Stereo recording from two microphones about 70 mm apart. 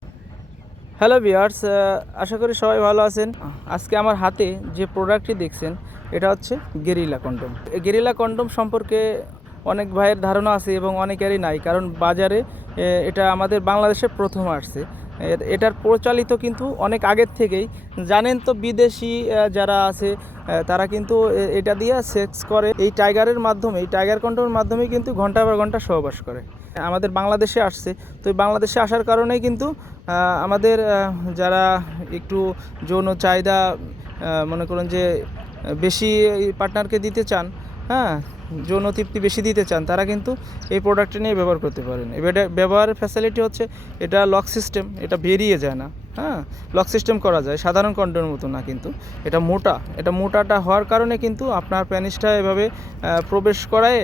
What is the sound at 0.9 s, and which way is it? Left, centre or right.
Speech, centre.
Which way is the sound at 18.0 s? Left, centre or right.
Centre.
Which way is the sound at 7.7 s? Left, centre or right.
Right.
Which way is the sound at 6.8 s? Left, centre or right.
Right.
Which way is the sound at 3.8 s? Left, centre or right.
Centre.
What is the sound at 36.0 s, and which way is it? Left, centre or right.
Speech, right.